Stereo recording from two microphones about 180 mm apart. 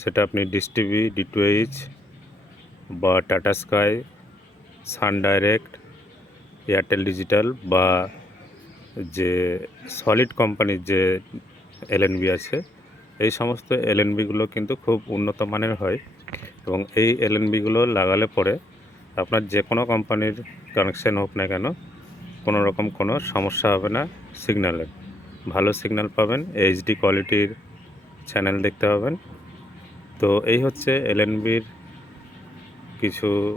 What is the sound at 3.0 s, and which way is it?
Speech, 15° left (ahead or behind).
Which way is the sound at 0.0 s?
15° left (ahead or behind).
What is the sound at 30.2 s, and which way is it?
Speech, 15° left (ahead or behind).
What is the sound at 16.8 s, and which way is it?
Speech, 15° left (ahead or behind).